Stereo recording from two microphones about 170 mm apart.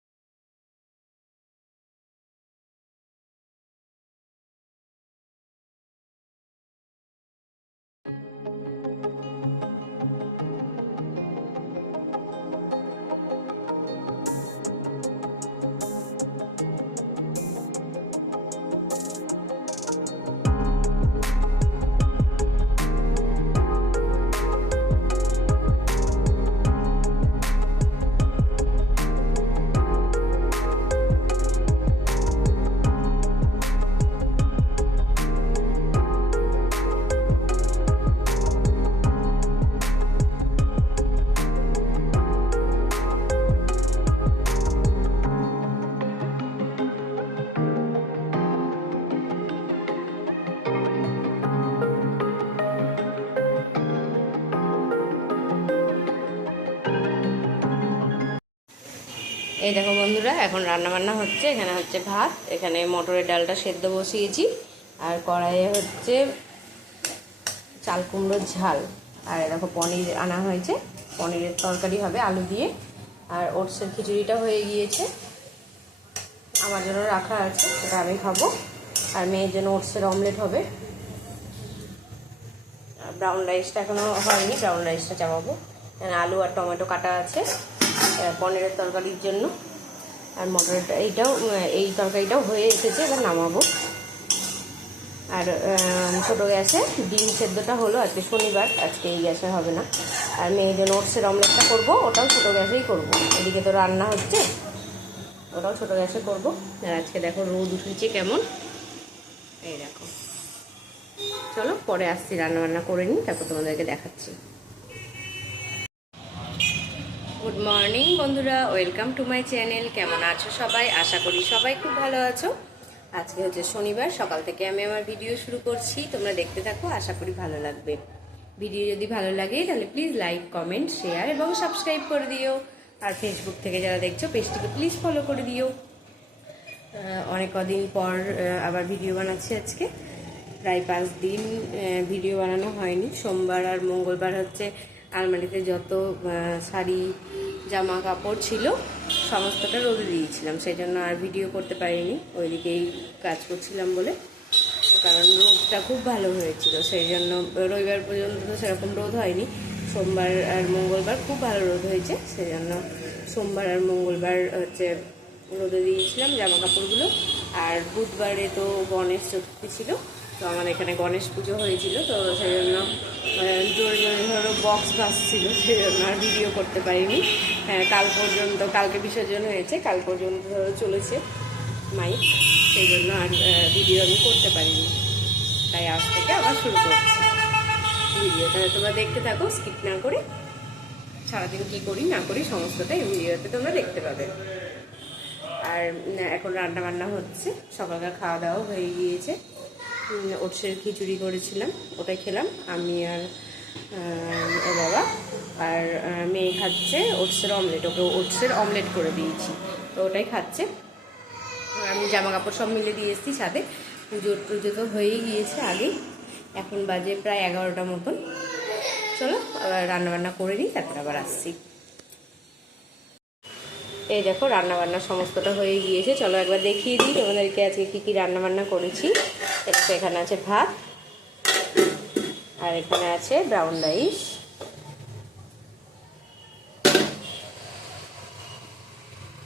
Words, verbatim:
এই দেখো বন্ধুরা, এখন রান্না বান্না হচ্ছে। এখানে হচ্ছে ভাত, এখানে মটরের ডালটা সেদ্ধ বসিয়েছি, আর কড়াইয়ে হচ্ছে চাল কুমড়োর ঝাল, আর দেখো পনির আনা হয়েছে, পনিরের তরকারি হবে আলু দিয়ে, আর ওটসের খিচুড়িটা হয়ে গিয়েছে, আমার জন্য রাখা আছে, সেটা আমি খাবো, আর মেয়ের জন্য ওটসের অমলেট হবে। ব্রাউন রাইসটা এখনও হয়নি, ব্রাউন রাইসটা চাপাবো। এখানে আলু আর টমেটো কাটা আছে পনিরের তরকারির জন্য, আর মটরটা এইটাও এই তরকারিটাও হয়ে এসেছে, এবার নামাবো। আর ছোটো গ্যাসে ডিম সেদ্ধটা হলো, আজকে শনিবার, আজকে এই গ্যাসে হবে না। আর মেয়ের জন্য ওটসের অমলেটটা করবো, ওটাও ছোটো গ্যাসেই করবো, এদিকে তো রান্না হচ্ছে, ওটাও ছোটো গ্যাসে করবো। আর আজকে দেখো রোদ উঠেছে কেমন, এই দেখো। চলো পরে আসছি, রান্না বান্না করে নিই, তারপর তোমাদেরকে দেখাচ্ছি। গুড মর্নিং বন্ধুরা, ওয়েলকাম টু মাই চ্যানেল। কেমন আছো সবাই? আশা করি সবাই খুব ভালো আছো। আজকে হচ্ছে শনিবার, সকাল থেকে আমি আমার ভিডিও শুরু করছি, তোমরা দেখতে থাকো, আশা করি ভালো লাগবে। ভিডিও যদি ভালো লাগে তাহলে প্লিজ লাইক, কমেন্ট, শেয়ার এবং সাবস্ক্রাইব করে দিও। আর ফেসবুক থেকে যারা দেখছো পেজটিকে প্লিজ ফলো করে দিও। অনেক কদিন পর আবার ভিডিও বানাচ্ছি আজকে, প্রায় পাঁচ দিন ভিডিও বানানো হয়নি। সোমবার আর মঙ্গলবার হচ্ছে আলমারিতে যত শাড়ি জামা কাপড় ছিল সমস্তটা রোদে দিয়েছিলাম, সেই জন্য আর ভিডিও করতে পারিনি, ওইদিকেই কাজ করছিলাম বলে। কারণ রোদটা খুব ভালো হয়েছিল, সেই জন্য রবিবার পর্যন্ত তো সেরকম রোদ হয়নি, সোমবার আর মঙ্গলবার খুব ভালো রোদ হয়েছে, সেই জন্য সোমবার আর মঙ্গলবার হচ্ছে রোদে দিয়েছিলাম জামা কাপড়গুলো। আর বুধবারে তো গণেশ চতুর্থী ছিল, তো আমার এখানে গণেশ পুজো হয়েছিল, তো সেই জন্য জোরে জোরে ধরো বক্স বাজছিল, সেই জন্য আর ভিডিও করতে পারিনি। হ্যাঁ, কাল পর্যন্ত, কালকে বিসর্জন হয়েছে, কাল পর্যন্ত ধরো চলেছে মাইক, সেই জন্য আর ভিডিও আমি করতে পারিনি, তাই আজ থেকে আবার শুরু করছি ভিডিওটা। তোমরা দেখতে থাকো, স্কিপ না করে। সারাদিন কী করি না করি সমস্তটাই ভিডিওতে তোমরা দেখতে পাবে। আর এখন রান্না বান্না হচ্ছে, সকালকার খাওয়া দাওয়া হয়ে গিয়েছে। ওটসের খিচুড়ি করেছিলাম, ওটাই খেলাম আমি আর ও বাবা। আর মেয়ে খাচ্ছে ওটসের অমলেট, ওকে ওটসের অমলেট করে দিয়েছি, তো ওটাই খাচ্ছে। আমি জামা কাপড় সব মিলে দিয়ে এসেছি ছাদে, পুজো টুজো তো হয়েই গিয়েছে আগেই, এখন বাজে প্রায় এগারোটা মতন। চলো আবার রান্নাবান্না করে নিই, তারপর আবার আসছি। এই দেখো রান্নাবান্না সমস্তটা হয়ে গিয়েছে, চলো একবার দেখিয়ে দিই তোমাদেরকে আজকে কী কী রান্নাবান্না করেছি। এখানে আছে ভাত, আর এখানে আছে ব্রাউন রাইস,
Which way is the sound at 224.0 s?
Centre (ahead or behind).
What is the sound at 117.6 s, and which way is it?
A woman's voice, 10° left (ahead or behind).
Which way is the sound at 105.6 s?
15° right (ahead or behind).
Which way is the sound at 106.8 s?
5° right (ahead or behind).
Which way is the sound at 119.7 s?
10° left (ahead or behind).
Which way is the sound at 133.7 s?
10° left (ahead or behind).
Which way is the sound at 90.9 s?
10° right (ahead or behind).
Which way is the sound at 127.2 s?
10° left (ahead or behind).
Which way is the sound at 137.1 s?
20° left (ahead or behind).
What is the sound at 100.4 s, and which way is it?
Speech, 15° right (ahead or behind).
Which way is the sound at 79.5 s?
15° right (ahead or behind).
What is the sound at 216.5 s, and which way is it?
Speech, 5° left (ahead or behind).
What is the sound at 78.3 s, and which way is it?
Speech, 5° right (ahead or behind).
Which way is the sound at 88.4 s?
15° right (ahead or behind).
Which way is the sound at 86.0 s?
Centre (ahead or behind).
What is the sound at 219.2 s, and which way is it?
Speech, 5° left (ahead or behind).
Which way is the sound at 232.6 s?
5° right (ahead or behind).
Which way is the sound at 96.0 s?
10° right (ahead or behind).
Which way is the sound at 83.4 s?
Centre (ahead or behind).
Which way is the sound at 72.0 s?
Centre (ahead or behind).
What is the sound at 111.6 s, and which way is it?
Speech, centre (ahead or behind).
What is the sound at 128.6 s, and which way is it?
A woman's voice, 10° left (ahead or behind).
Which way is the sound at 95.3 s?
10° right (ahead or behind).